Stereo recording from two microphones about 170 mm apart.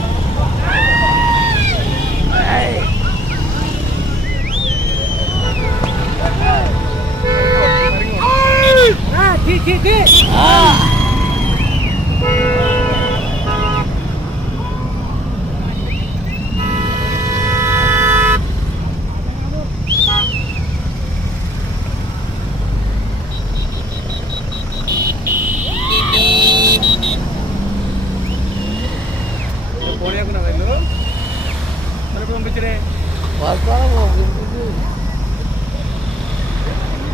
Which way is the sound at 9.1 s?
65° right (ahead or behind).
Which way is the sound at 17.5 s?
15° right (ahead or behind).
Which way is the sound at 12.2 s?
15° left (ahead or behind).